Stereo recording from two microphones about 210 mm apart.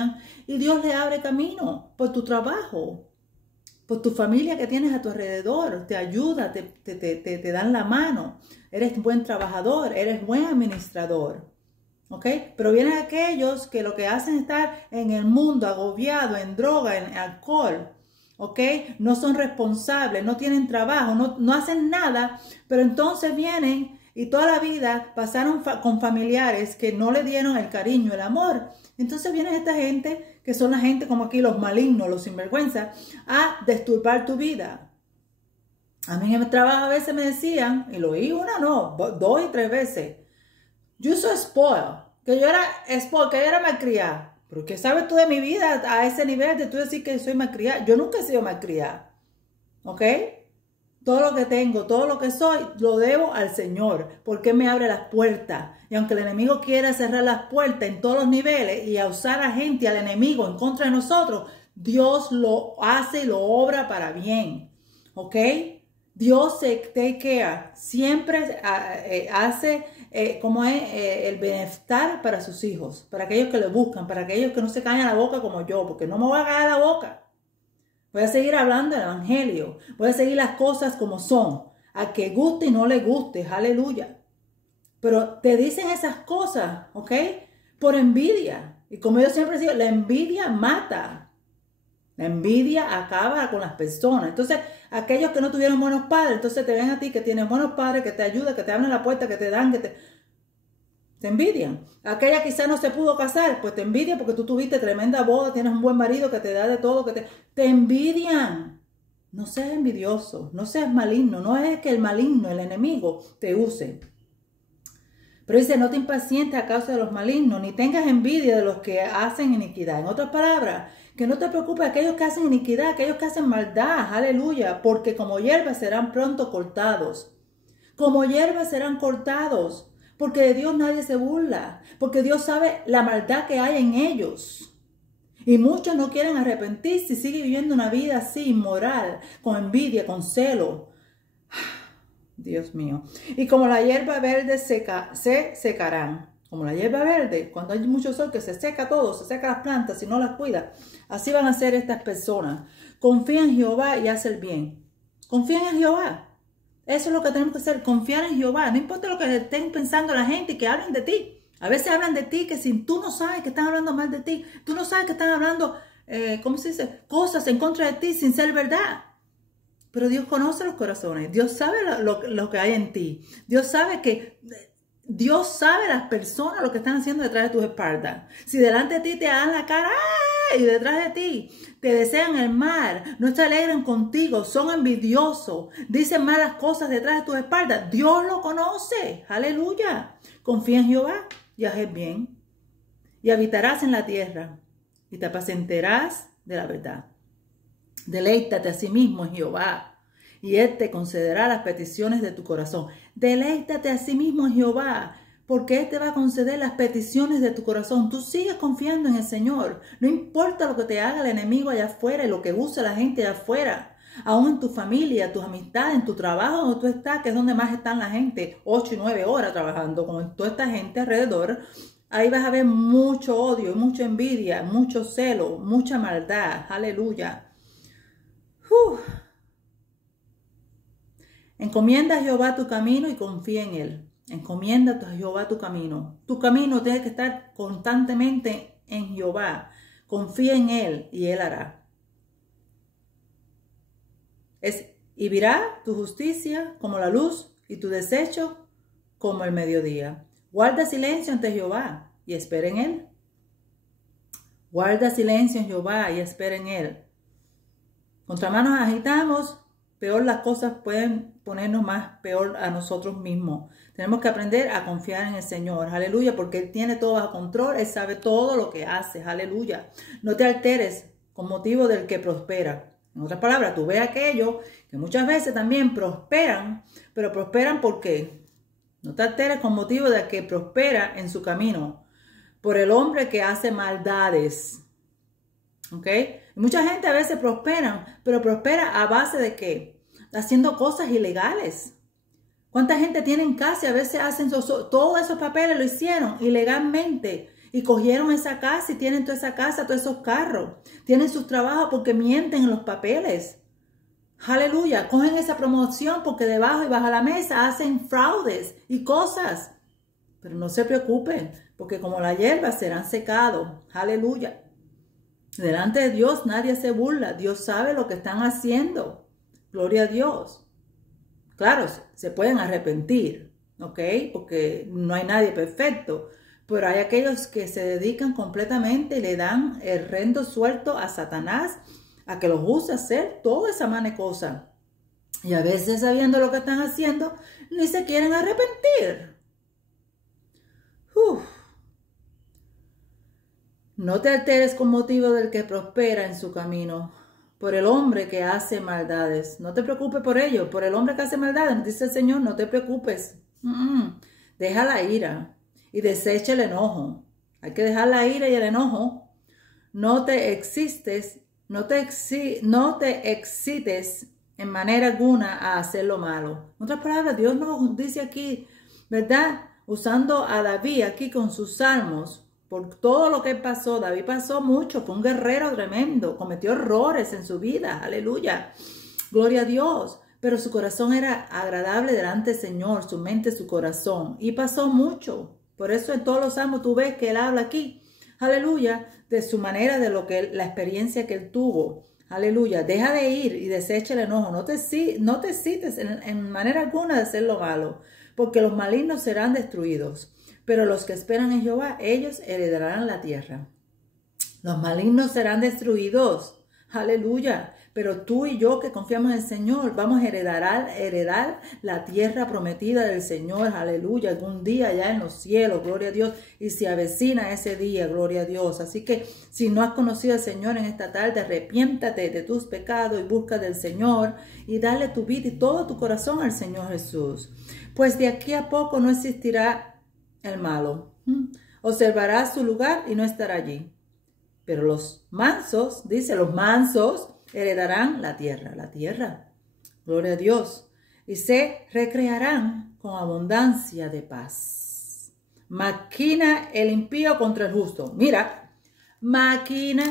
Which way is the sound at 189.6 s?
10° right (ahead or behind).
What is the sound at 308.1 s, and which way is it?
A woman's voice, 10° right (ahead or behind).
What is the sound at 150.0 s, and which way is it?
A woman's voice, 25° right (ahead or behind).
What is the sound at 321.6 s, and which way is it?
A woman's voice, 15° right (ahead or behind).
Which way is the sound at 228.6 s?
10° right (ahead or behind).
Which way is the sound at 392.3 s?
10° right (ahead or behind).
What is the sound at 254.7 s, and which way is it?
Speech, 10° right (ahead or behind).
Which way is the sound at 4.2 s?
15° right (ahead or behind).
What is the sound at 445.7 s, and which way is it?
Speech, 5° right (ahead or behind).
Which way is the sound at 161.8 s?
20° right (ahead or behind).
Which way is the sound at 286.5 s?
15° right (ahead or behind).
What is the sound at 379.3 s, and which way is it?
Speech, 10° right (ahead or behind).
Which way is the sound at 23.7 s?
15° right (ahead or behind).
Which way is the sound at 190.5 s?
10° right (ahead or behind).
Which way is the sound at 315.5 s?
10° right (ahead or behind).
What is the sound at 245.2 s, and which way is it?
Speech, 10° right (ahead or behind).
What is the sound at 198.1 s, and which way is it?
A woman's voice, 15° right (ahead or behind).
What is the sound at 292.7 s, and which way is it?
A woman's voice, 15° right (ahead or behind).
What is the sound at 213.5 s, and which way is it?
Speech, 10° right (ahead or behind).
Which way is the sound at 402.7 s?
15° right (ahead or behind).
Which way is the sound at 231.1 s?
15° right (ahead or behind).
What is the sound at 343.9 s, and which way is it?
A woman's voice, 10° right (ahead or behind).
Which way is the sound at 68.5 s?
5° right (ahead or behind).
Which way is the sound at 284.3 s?
10° right (ahead or behind).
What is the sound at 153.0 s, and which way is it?
A woman's voice, 20° right (ahead or behind).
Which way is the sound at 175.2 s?
15° right (ahead or behind).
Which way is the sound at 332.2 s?
10° right (ahead or behind).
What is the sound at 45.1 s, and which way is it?
A woman's voice, 15° right (ahead or behind).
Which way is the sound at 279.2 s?
10° right (ahead or behind).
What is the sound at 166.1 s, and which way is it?
A woman's voice, 20° right (ahead or behind).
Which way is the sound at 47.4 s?
15° right (ahead or behind).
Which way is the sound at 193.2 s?
15° right (ahead or behind).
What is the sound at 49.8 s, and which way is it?
Speech, 15° right (ahead or behind).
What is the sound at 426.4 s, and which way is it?
Speech, 10° right (ahead or behind).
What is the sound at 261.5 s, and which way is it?
A woman's voice, 10° right (ahead or behind).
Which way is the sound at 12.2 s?
15° right (ahead or behind).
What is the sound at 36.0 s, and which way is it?
A woman's voice, 15° right (ahead or behind).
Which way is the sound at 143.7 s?
5° right (ahead or behind).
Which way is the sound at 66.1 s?
15° right (ahead or behind).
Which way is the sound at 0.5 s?
15° right (ahead or behind).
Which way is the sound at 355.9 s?
10° right (ahead or behind).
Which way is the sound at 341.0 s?
5° right (ahead or behind).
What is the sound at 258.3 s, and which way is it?
Speech, 10° right (ahead or behind).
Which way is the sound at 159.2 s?
70° right (ahead or behind).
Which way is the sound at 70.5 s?
25° right (ahead or behind).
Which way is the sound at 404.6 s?
15° right (ahead or behind).